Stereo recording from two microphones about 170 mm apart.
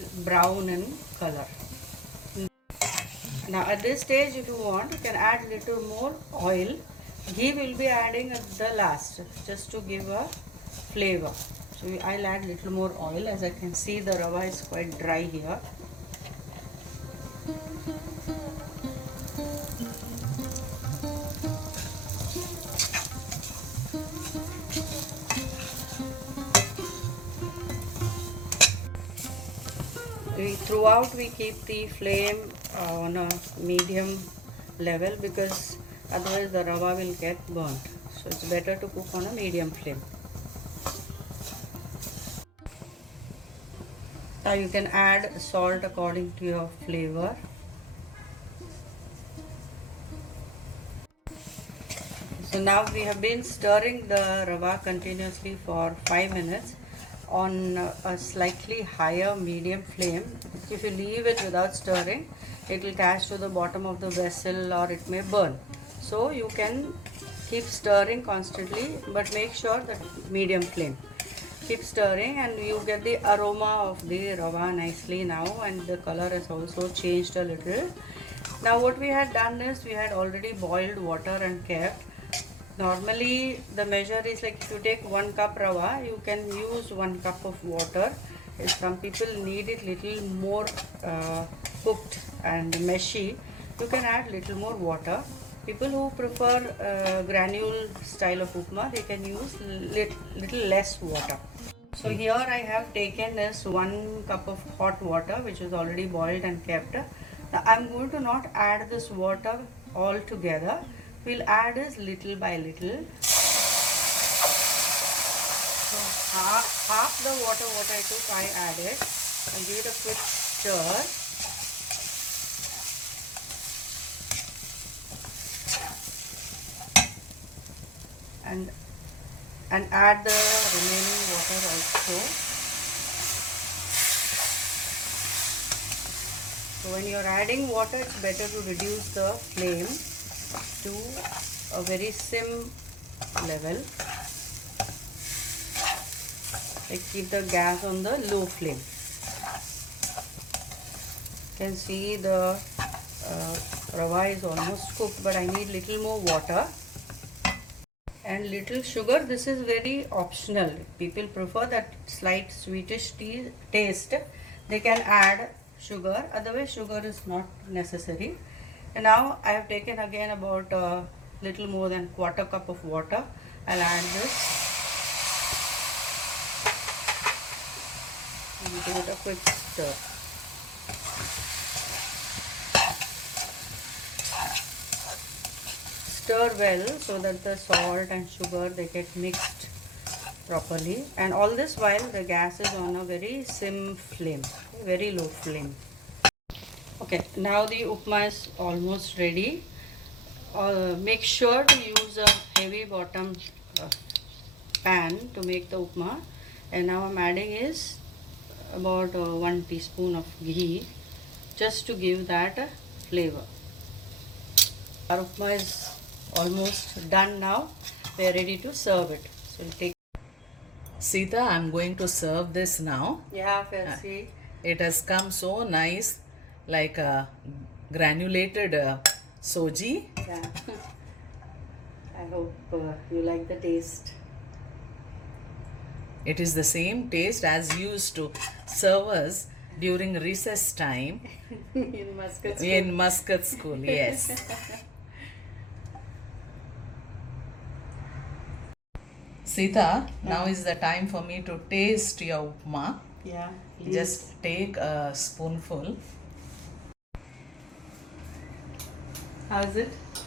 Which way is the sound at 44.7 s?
50° right (ahead or behind).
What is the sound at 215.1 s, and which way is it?
Speech, 35° right (ahead or behind).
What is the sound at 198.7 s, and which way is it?
Stir, 40° right (ahead or behind).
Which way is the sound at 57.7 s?
35° right (ahead or behind).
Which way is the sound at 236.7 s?
55° right (ahead or behind).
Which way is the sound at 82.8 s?
40° right (ahead or behind).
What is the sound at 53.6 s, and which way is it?
Speech, 40° right (ahead or behind).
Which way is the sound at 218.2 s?
40° right (ahead or behind).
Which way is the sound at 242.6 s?
45° right (ahead or behind).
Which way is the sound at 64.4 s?
30° right (ahead or behind).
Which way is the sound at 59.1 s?
35° right (ahead or behind).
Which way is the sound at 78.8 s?
35° right (ahead or behind).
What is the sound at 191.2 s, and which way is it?
Stir, 40° right (ahead or behind).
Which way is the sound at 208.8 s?
45° right (ahead or behind).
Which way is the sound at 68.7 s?
35° right (ahead or behind).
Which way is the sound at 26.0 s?
Centre (ahead or behind).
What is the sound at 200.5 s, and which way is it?
Speech, 50° right (ahead or behind).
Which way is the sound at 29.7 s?
Centre (ahead or behind).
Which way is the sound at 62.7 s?
25° right (ahead or behind).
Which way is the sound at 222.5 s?
60° right (ahead or behind).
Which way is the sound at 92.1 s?
40° right (ahead or behind).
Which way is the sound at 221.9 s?
45° right (ahead or behind).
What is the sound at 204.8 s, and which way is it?
Speech, 45° right (ahead or behind).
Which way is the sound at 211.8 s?
45° right (ahead or behind).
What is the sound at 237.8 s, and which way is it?
Dishes, 40° right (ahead or behind).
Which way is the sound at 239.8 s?
45° right (ahead or behind).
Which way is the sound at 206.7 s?
45° right (ahead or behind).